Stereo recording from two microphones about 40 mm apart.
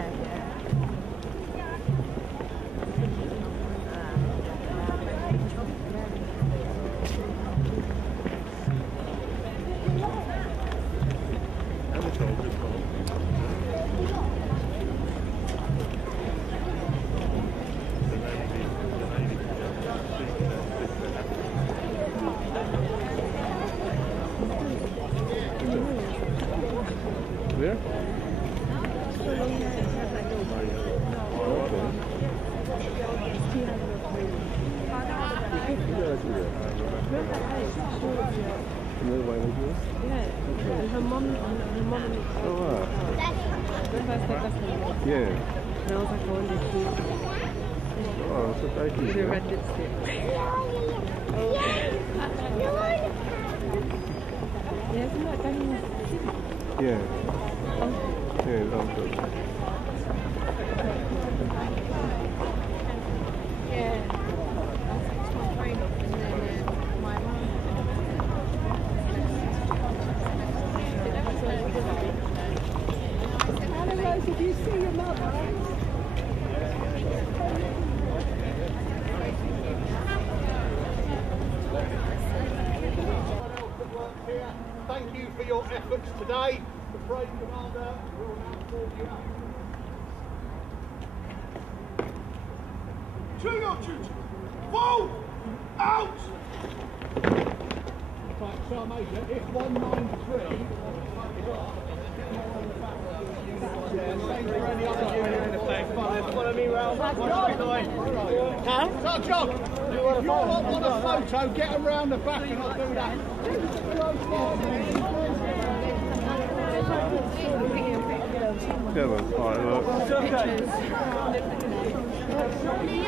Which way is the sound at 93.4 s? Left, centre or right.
Right.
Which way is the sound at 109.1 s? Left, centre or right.
Left.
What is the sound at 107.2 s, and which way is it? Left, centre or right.
Speech, centre.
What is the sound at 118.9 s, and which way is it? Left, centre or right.
A man's voice, centre.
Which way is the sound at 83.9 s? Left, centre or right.
Centre.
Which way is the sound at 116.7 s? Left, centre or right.
Centre.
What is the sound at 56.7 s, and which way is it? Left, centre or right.
Speech, centre.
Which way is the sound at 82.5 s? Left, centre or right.
Left.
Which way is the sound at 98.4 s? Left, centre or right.
Centre.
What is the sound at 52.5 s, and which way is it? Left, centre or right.
Speech, centre.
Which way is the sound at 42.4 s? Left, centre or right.
Centre.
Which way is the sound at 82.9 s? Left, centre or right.
Left.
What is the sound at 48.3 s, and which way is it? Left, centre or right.
Speech, centre.